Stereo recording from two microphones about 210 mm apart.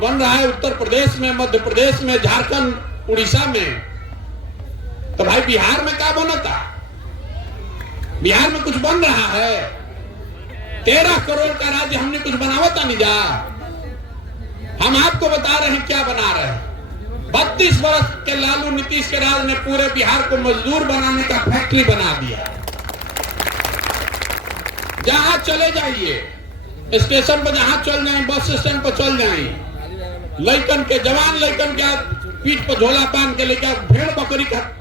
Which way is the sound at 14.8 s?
30° right (ahead or behind).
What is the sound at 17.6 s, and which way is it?
Speech, 30° right (ahead or behind).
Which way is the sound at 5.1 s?
30° right (ahead or behind).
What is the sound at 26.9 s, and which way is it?
Speech, 30° right (ahead or behind).